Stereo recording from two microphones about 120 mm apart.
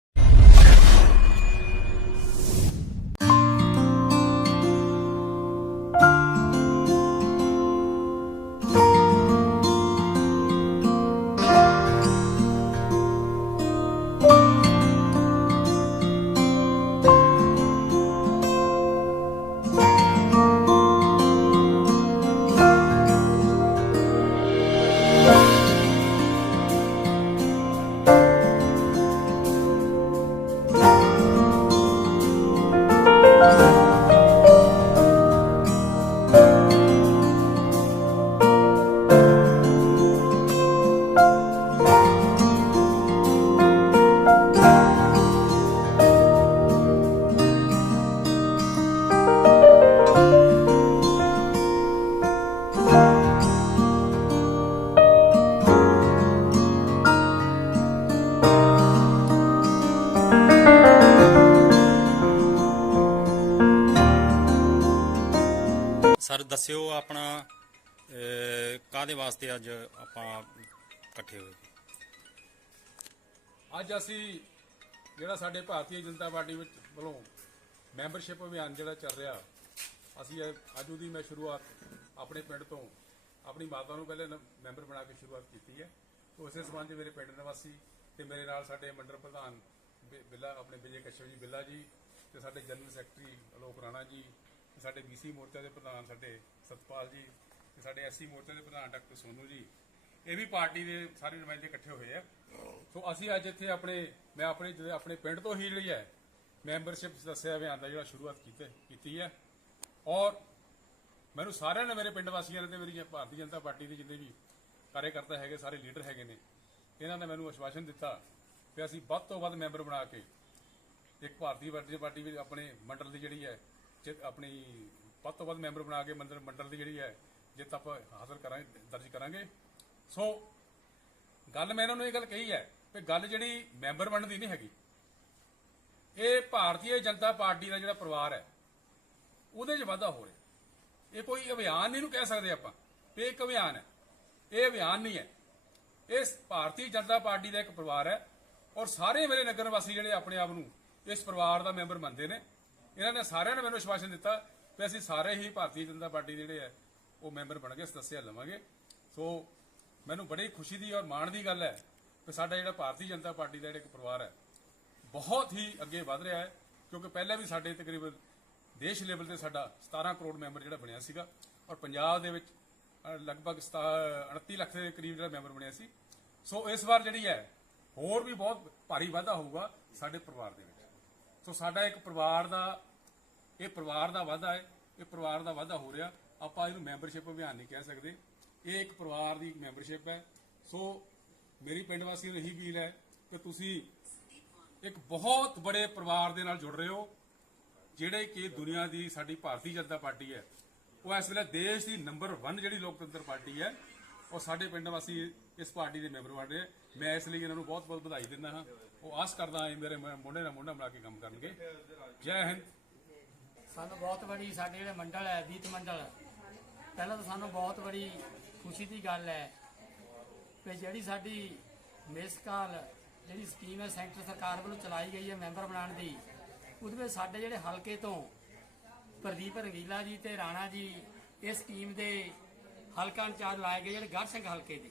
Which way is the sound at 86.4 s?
20° left (ahead or behind).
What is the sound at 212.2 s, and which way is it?
Speech, 45° left (ahead or behind).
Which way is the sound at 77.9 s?
45° left (ahead or behind).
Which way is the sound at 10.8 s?
20° right (ahead or behind).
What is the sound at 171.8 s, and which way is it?
A man's voice, 35° left (ahead or behind).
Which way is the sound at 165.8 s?
Centre (ahead or behind).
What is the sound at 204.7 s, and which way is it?
Speech, 5° right (ahead or behind).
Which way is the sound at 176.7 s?
Centre (ahead or behind).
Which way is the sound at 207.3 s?
20° left (ahead or behind).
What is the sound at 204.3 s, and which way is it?
Speech, 25° right (ahead or behind).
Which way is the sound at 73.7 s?
45° left (ahead or behind).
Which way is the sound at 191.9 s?
90° left.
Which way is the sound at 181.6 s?
20° left (ahead or behind).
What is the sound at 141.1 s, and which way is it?
Speech, centre (ahead or behind).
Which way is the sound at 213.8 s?
5° left (ahead or behind).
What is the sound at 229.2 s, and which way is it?
Speech, centre (ahead or behind).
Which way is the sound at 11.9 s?
Centre (ahead or behind).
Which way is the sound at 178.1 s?
25° left (ahead or behind).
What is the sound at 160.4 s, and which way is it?
A man's voice, 10° left (ahead or behind).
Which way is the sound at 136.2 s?
Centre (ahead or behind).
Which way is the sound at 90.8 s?
25° left (ahead or behind).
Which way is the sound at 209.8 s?
40° left (ahead or behind).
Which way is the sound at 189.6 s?
90° left.